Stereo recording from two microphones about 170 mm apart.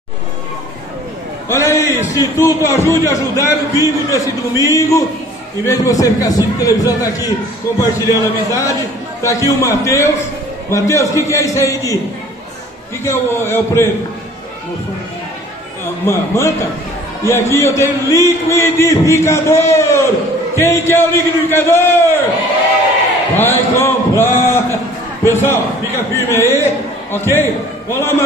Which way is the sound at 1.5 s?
15° left (ahead or behind).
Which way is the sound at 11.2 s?
15° left (ahead or behind).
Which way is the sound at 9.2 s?
20° left (ahead or behind).